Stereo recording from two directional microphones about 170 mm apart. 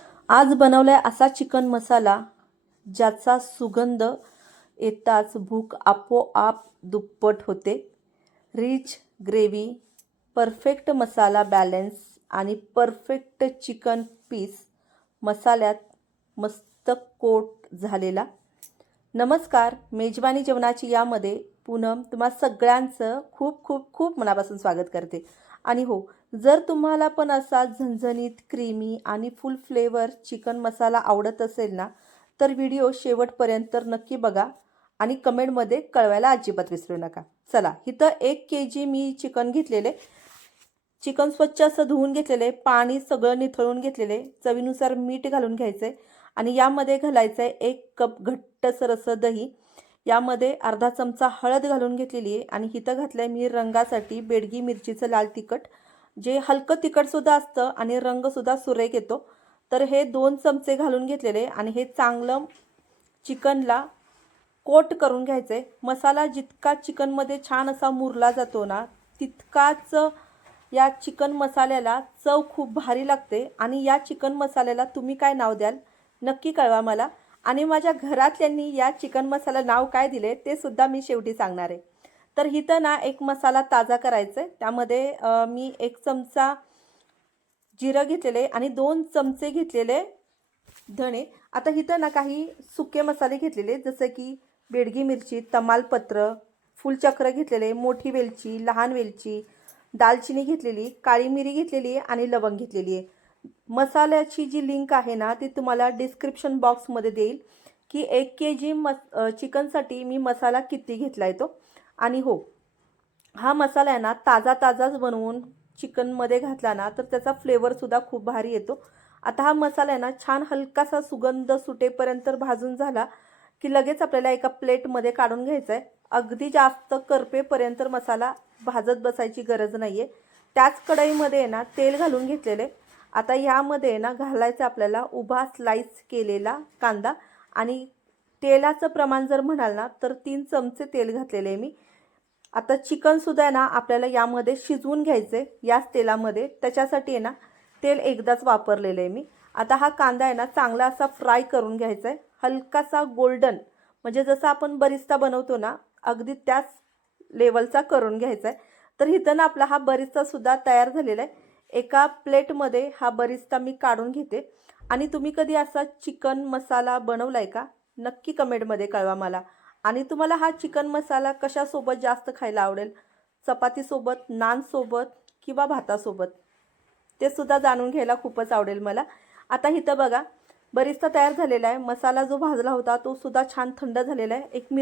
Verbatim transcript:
आज बनवलाय असा चिकन मसाला ज्याचा सुगंध येताच भूक आपोआप दुप्पट होते। रिच ग्रेव्ही, परफेक्ट मसाला बॅलन्स आणि परफेक्ट चिकन पीस मसाल्यात मस्त कोट झालेला। नमस्कार, मेजबानी जेवणाची यामध्ये पूनम तुम्हा सगळ्यांचं खूप खूप खूप मनापासून स्वागत करते। आणि हो, जर तुम्हाला पण असा झणझणीत क्रीमी आणि फुल फ्लेवर चिकन मसाला आवडत असेल ना, तर व्हिडिओ शेवटपर्यंत नक्की बघा आणि कमेंटमध्ये कळवायला अजिबात विसरू नका। चला, इथं एक के जी मी चिकन घेतलेले। चिकन स्वच्छ असं धुवून घेतलेले, पाणी सगळं निथळून घेतलेले, चवीनुसार मीठ घालून घ्यायचे आणि यामध्ये घालायचं आहे एक कप घट्टसर असं दही। यामध्ये अर्धा चमचा हळद घालून घेतलेली आहे आणि इथं घातलंय मी रंगासाठी बेडगी मिरचीचं लाल तिखट, जे हलकं तिखट सुद्धा असतं आणि रंग सुद्धा सुरेख येतो। तर हे दोन चमचे घालून घेतलेले आणि हे चांगलं चिकनला कोट करून घ्यायचे। मसाला जितका चिकनमध्ये छान असा मुरला जातो ना, तितकाच या चिकन मसाल्याला चव खूप भारी लागते। आणि या चिकन मसाल्याला तुम्ही काय नाव द्याल नक्की कळवा मला, आणि माझ्या घरातल्यांनी या चिकन मसाला नाव काय दिले ते सुद्धा मी शेवटी सांगणार आहे। तर इथं ना एक मसाला ताजा करायचा आहे। त्यामध्ये मी एक चमचा जिरं घेतलेले आणि दोन चमचे घेतलेले धणे। आता इथं ना काही सुके मसाले घेतलेले, जसे की बेडगी मिरची, तमालपत्र, फुलचक्र घेतलेले, मोठी वेलची, लहान वेलची, दालचिनी घेतलेली, काळी मिरी घेतलेली आणि लवंग घेतलेली आहे। मसाल्याची जी लिंक आहे ना ती तुम्हाला डिस्क्रिप्शन बॉक्समध्ये देईल की एक के जी मस चिकनसाठी मी मसाला किती घेतला आहे तो। आणि हो, हा मसाला आहे ना ताजा ताजाच बनवून चिकनमध्ये घातला ना तर त्याचा फ्लेवरसुद्धा खूप भारी येतो। आता हा मसाला आहे ना छान हलकासा सुगंध सुटेपर्यंत भाजून झाला की लगेच आपल्याला एका प्लेटमध्ये काढून घ्यायचा आहे। अगदी जास्त करपेपर्यंत मसाला भाजत बसायची गरज नाही आहे। त्याच कढईमध्ये ना तेल घालून घेतलेले। आता यामध्ये ना घालायचं आपल्याला उभा स्लाइस केलेला कांदा, आणि तेलाचं प्रमाण जर म्हणाल ना तर तीन चमचे तेल घातलेले मी। आता चिकनसुद्धा आहे ना आपल्याला यामध्ये शिजवून घ्यायचे याच तेलामध्ये, त्याच्यासाठी आहे ना तेल एकदाच वापरलेलं आहे मी। आता हा कांदा आहे ना चांगला असा फ्राय करून घ्यायचा आहे, हलकासा गोल्डन, म्हणजे जसं आपण बरिस्ता बनवतो ना अगदी त्याच लेवलचा करून घ्यायचा आहे। तर इथं ना आपला हा बरिस्तासुद्धा तयार झालेला आहे। एका प्लेटमध्ये हा बरिस्ता मी काढून घेते। आणि तुम्ही कधी असा चिकन मसाला बनवलाय का नक्की कमेंटमध्ये कळवा मला। आणि तुम्हाला हा चिकन मसाला कशासोबत जास्त खायला आवडेल, चपातीसोबत, नानसोबत किंवा भातासोबत, ते सुद्धा जाणून घ्यायला खूपच आवडेल मला। आता इथं बघा बरिस्ता तयार झालेला आहे। मसाला जो भाजला होता तो सुद्धा छान थंड झालेला आहे। एक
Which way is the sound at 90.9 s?
20° right (ahead or behind).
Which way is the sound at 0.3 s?
15° right (ahead or behind).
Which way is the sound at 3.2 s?
15° right (ahead or behind).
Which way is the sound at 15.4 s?
20° right (ahead or behind).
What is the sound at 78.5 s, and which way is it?
A woman's voice, 10° right (ahead or behind).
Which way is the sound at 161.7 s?
10° right (ahead or behind).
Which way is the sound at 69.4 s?
10° right (ahead or behind).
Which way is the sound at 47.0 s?
10° right (ahead or behind).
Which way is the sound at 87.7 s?
5° right (ahead or behind).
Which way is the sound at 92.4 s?
20° right (ahead or behind).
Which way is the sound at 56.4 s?
10° right (ahead or behind).